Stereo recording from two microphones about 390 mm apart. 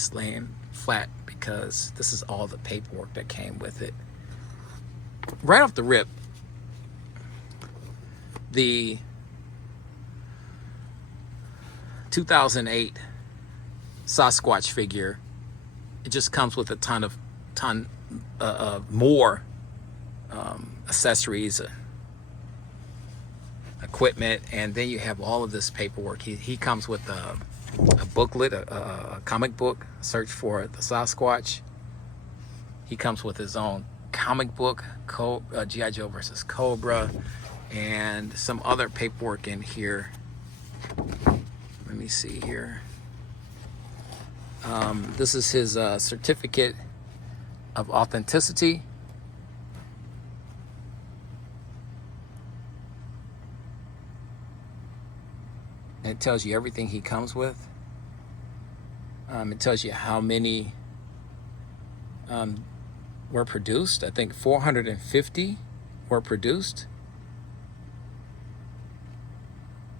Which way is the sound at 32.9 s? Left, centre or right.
Centre.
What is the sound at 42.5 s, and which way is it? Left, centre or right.
Speech, centre.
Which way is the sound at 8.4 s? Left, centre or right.
Centre.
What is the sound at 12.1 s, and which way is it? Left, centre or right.
Speech, centre.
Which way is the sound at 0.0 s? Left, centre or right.
Centre.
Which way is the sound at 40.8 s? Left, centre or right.
Left.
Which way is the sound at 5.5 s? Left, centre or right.
Centre.